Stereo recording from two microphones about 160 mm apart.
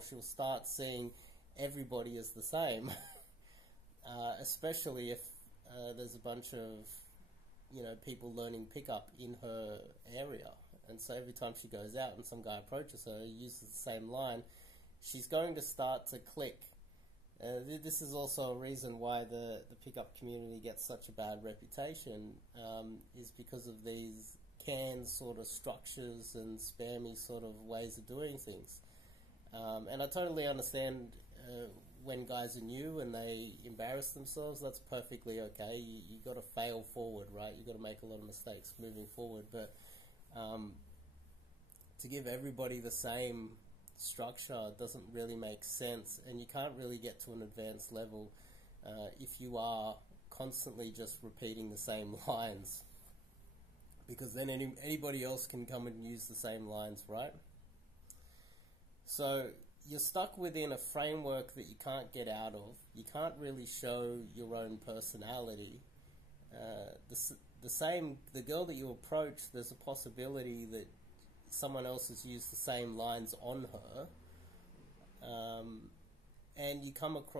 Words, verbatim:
she'll start seeing everybody as the same, uh, especially if uh, there's a bunch of, you know, people learning pickup in her area. And so every time she goes out and some guy approaches her, uses the same line, she's going to start to click. Uh, this is also a reason why the, the pickup community gets such a bad reputation, um, is because of these canned sort of structures and spammy sort of ways of doing things. Um, and I totally understand uh, when guys are new and they embarrass themselves, that's perfectly okay. You, you got to fail forward, right? You got to make a lot of mistakes moving forward. But um, to give everybody the same structure doesn't really make sense, and you can't really get to an advanced level uh, if you are constantly just repeating the same lines, because then any, anybody else can come and use the same lines, right? So you're stuck within a framework that you can't get out of. You can't really show your own personality. Uh, the, the same, the girl that you approach, there's a possibility that someone else has used the same lines on her, um, and you come across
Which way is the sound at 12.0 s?
35° right (ahead or behind).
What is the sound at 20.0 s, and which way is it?
Speech, 25° right (ahead or behind).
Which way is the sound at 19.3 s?
40° right (ahead or behind).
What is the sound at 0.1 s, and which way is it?
Speech, 20° right (ahead or behind).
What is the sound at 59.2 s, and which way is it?
Speech, 20° right (ahead or behind).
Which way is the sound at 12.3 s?
20° right (ahead or behind).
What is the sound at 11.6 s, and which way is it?
Speech, 20° right (ahead or behind).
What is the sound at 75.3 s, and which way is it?
Speech, 20° right (ahead or behind).